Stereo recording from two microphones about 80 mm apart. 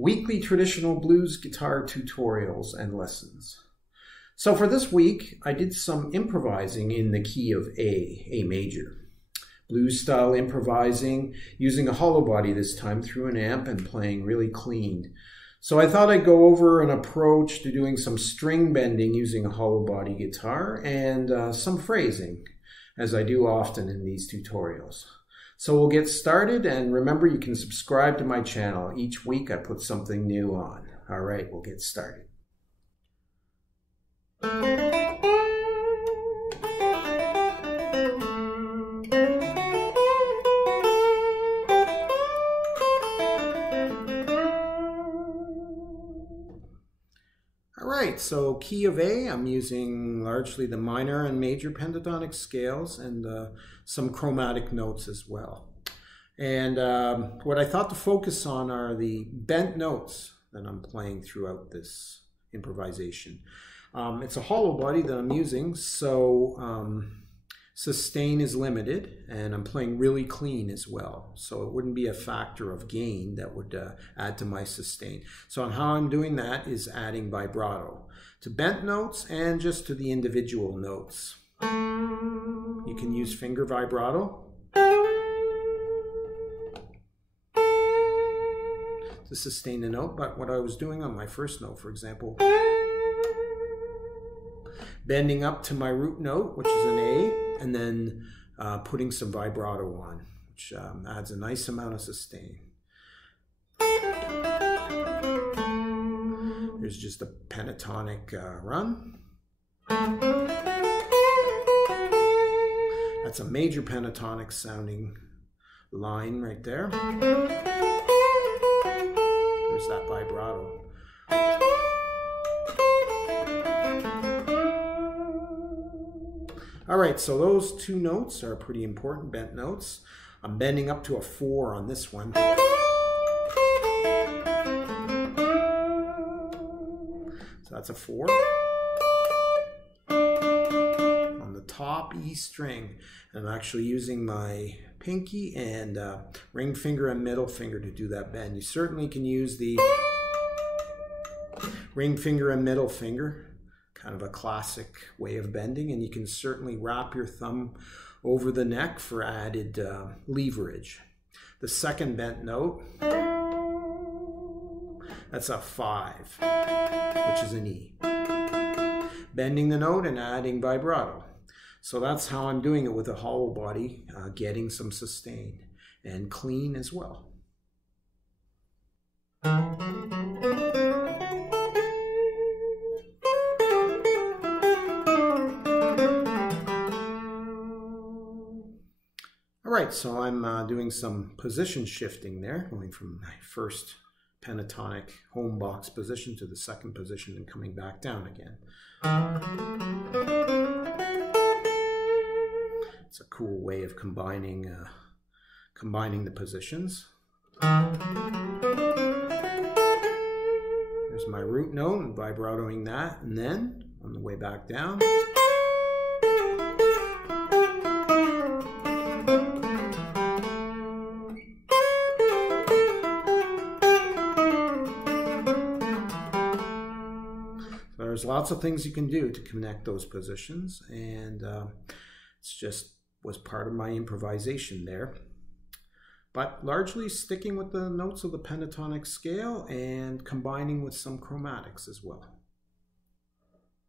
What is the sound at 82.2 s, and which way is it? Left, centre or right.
Speech, centre.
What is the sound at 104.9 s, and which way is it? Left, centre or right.
Music, centre.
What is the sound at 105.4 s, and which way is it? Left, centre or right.
Music, centre.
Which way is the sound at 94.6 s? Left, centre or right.
Centre.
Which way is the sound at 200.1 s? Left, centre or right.
Centre.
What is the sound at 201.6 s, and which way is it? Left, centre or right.
Music, right.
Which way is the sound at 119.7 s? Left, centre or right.
Centre.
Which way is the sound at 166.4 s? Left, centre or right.
Centre.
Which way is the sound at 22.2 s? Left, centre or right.
Centre.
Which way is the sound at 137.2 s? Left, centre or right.
Centre.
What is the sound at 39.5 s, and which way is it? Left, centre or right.
Music, right.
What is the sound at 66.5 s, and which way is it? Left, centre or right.
Speech, centre.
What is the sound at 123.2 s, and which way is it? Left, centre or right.
Music, centre.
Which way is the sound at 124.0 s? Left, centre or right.
Centre.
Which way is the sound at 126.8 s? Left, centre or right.
Centre.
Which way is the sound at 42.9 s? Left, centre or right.
Centre.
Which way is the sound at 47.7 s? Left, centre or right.
Centre.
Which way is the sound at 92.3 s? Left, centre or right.
Centre.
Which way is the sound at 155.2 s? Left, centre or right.
Centre.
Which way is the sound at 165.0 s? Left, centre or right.
Centre.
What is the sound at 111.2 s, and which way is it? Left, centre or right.
Music, centre.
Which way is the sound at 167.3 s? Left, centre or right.
Centre.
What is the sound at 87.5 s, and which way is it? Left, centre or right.
Music, centre.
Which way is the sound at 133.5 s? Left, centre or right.
Centre.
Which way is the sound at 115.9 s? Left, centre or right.
Centre.